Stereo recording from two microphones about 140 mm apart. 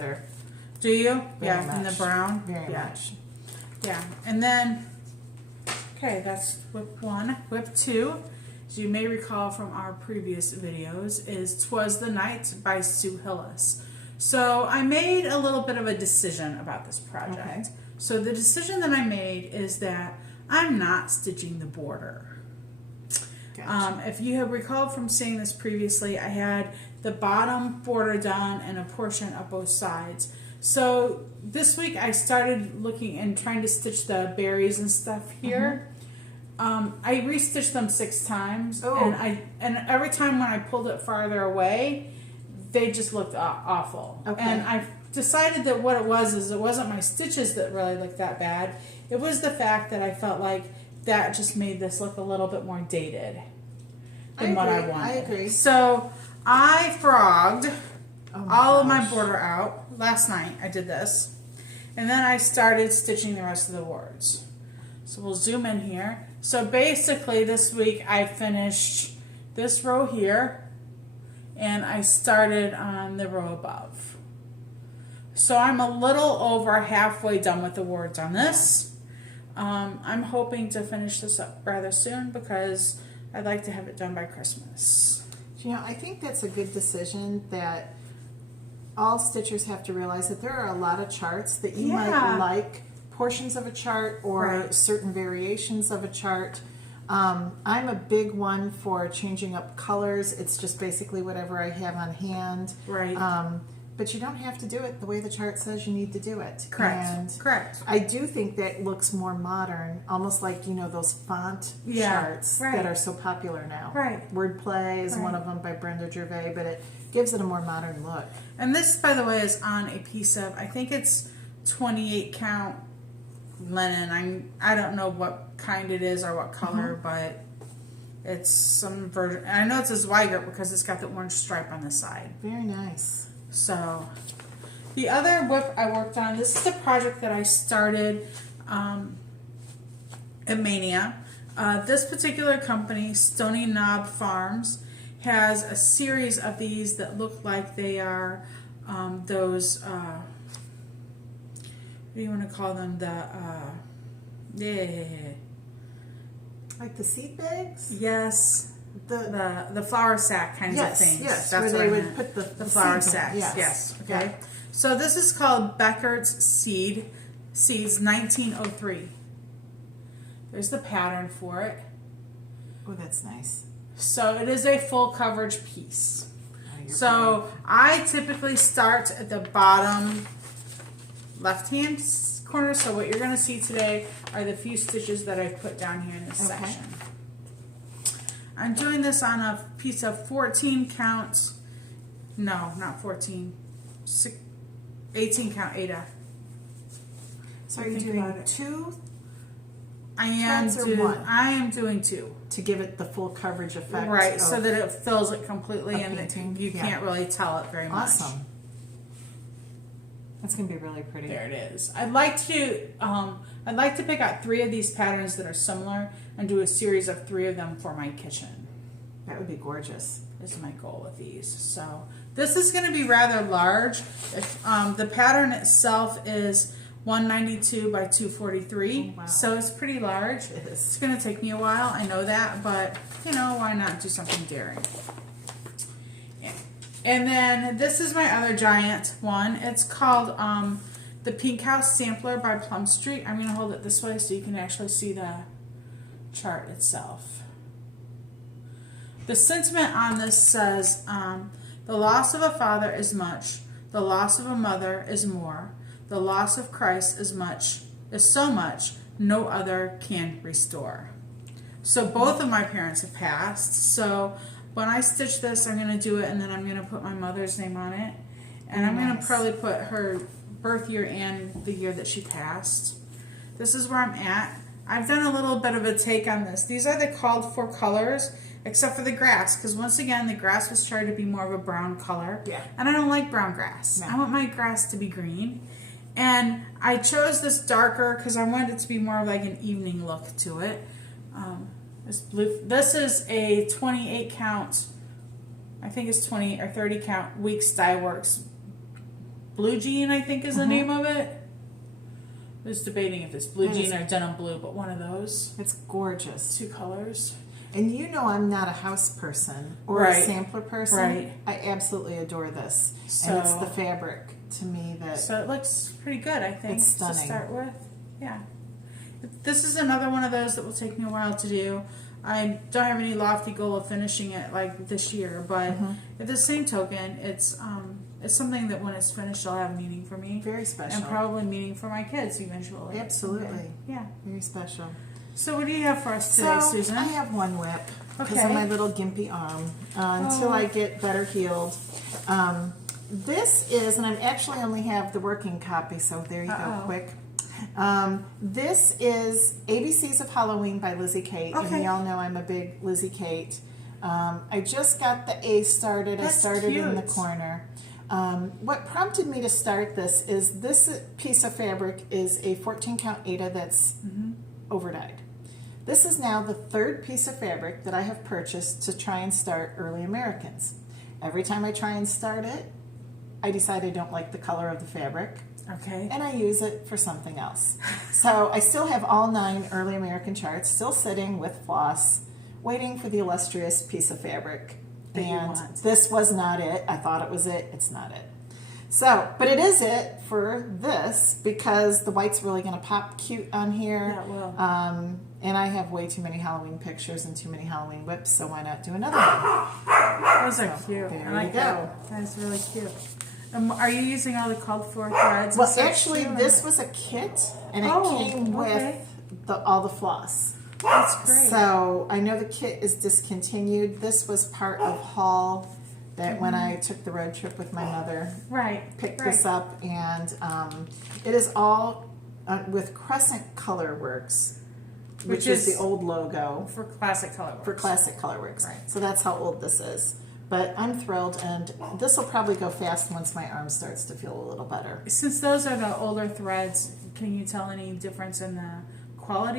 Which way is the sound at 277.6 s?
25° left (ahead or behind).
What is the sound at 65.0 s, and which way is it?
Speech, 30° left (ahead or behind).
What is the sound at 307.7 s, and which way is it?
A woman's voice, 30° right (ahead or behind).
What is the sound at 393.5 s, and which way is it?
A woman's voice, 35° right (ahead or behind).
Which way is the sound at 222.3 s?
25° left (ahead or behind).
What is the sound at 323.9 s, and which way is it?
Speech, 30° left (ahead or behind).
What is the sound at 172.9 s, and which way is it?
A woman's voice, 30° right (ahead or behind).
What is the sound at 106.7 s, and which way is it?
A woman's voice, 25° left (ahead or behind).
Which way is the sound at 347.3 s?
25° right (ahead or behind).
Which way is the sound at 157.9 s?
25° left (ahead or behind).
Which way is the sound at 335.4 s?
20° left (ahead or behind).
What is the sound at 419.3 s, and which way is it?
A woman's voice, 30° right (ahead or behind).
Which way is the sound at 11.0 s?
25° left (ahead or behind).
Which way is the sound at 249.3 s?
35° left (ahead or behind).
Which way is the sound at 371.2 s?
30° right (ahead or behind).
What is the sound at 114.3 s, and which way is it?
A woman's voice, 25° right (ahead or behind).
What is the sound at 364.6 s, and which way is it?
A woman's voice, 30° right (ahead or behind).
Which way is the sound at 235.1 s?
15° left (ahead or behind).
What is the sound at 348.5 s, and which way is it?
A woman's voice, 25° right (ahead or behind).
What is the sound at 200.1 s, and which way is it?
A woman's voice, 25° left (ahead or behind).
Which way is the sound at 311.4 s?
30° right (ahead or behind).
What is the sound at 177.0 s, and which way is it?
A woman's voice, 30° left (ahead or behind).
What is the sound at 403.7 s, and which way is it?
A woman's voice, 20° left (ahead or behind).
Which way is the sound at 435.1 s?
20° left (ahead or behind).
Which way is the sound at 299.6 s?
25° left (ahead or behind).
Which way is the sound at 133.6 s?
25° left (ahead or behind).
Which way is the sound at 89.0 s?
30° right (ahead or behind).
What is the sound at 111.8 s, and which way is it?
A woman's voice, 25° left (ahead or behind).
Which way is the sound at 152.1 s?
25° left (ahead or behind).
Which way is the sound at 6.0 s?
35° left (ahead or behind).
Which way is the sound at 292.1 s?
30° left (ahead or behind).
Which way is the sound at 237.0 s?
35° left (ahead or behind).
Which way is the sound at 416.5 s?
30° right (ahead or behind).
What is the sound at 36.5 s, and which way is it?
Speech, 25° left (ahead or behind).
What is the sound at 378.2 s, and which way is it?
A woman's voice, 30° right (ahead or behind).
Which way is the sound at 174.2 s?
30° left (ahead or behind).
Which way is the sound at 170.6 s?
30° left (ahead or behind).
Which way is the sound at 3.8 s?
25° left (ahead or behind).